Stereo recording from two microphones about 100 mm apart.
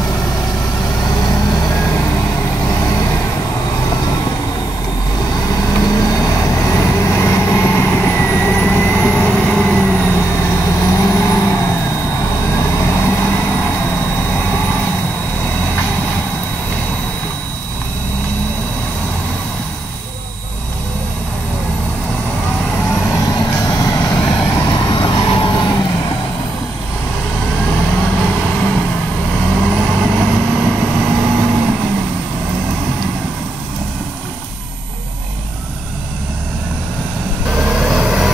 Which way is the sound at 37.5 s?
10° right (ahead or behind).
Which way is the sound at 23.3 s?
35° left (ahead or behind).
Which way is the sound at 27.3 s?
15° left (ahead or behind).